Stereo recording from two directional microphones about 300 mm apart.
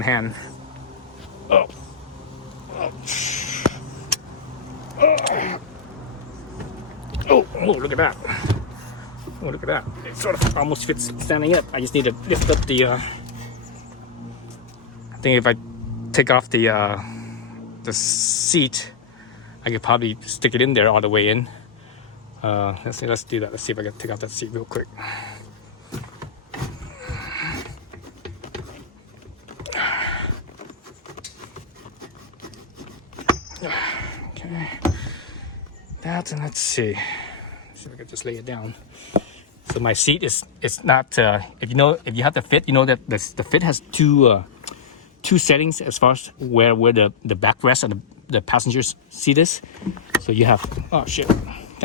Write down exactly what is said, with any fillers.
hand. Oh. Oh. Oh, oh, look at that. Oh, look at that. It sort of almost fits standing up. I just need to lift up the, uh, I think if I take off the, uh, the seat, I could probably stick it in there all the way in. Uh, let's see, let's do that. Let's see if I can take off that seat real quick. Okay. That, and let's see. Let's see if I can just lay it down. So my seat is, it's not, uh, if you know, if you have the fit, you know that the, the fit has two, uh, two settings as far as where, where the, the backrest and the, the passenger's seat is. So you have, oh shit.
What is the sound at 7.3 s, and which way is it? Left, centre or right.
Speech, left.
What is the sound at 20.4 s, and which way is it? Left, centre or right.
Speech, left.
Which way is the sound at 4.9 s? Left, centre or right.
Left.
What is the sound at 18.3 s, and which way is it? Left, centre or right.
Speech, centre.